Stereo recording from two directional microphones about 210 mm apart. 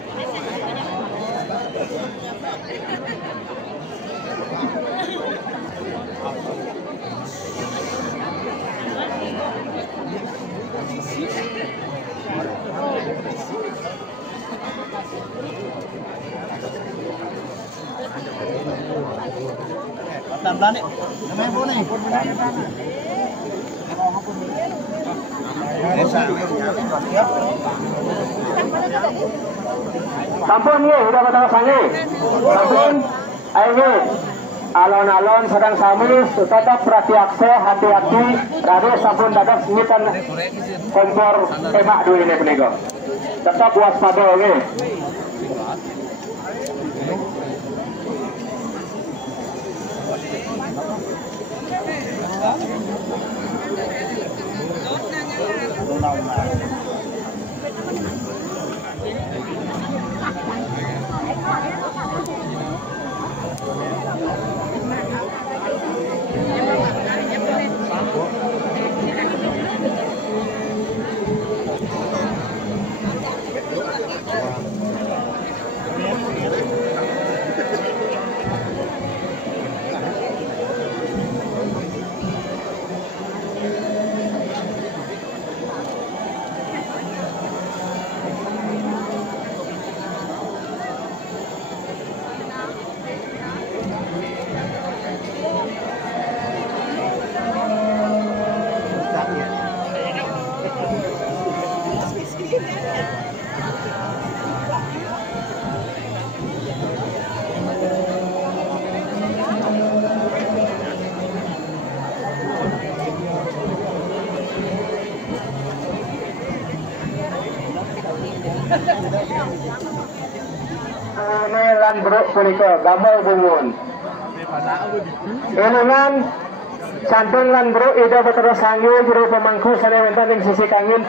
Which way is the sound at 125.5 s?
15° left (ahead or behind).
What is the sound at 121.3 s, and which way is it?
A man's voice, 20° left (ahead or behind).